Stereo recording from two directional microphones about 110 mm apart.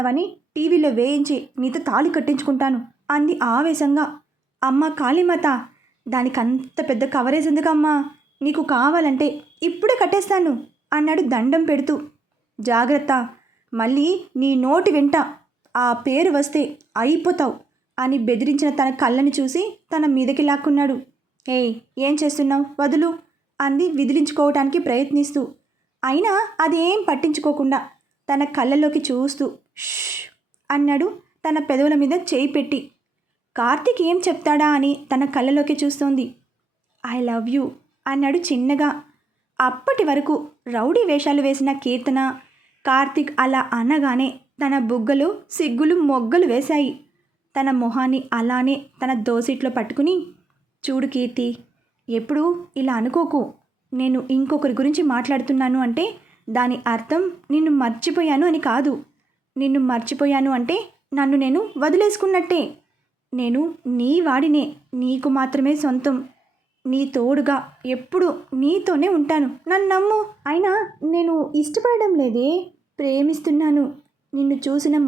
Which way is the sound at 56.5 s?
15° right (ahead or behind).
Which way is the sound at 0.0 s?
25° right (ahead or behind).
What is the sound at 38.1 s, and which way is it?
A woman's voice, 15° right (ahead or behind).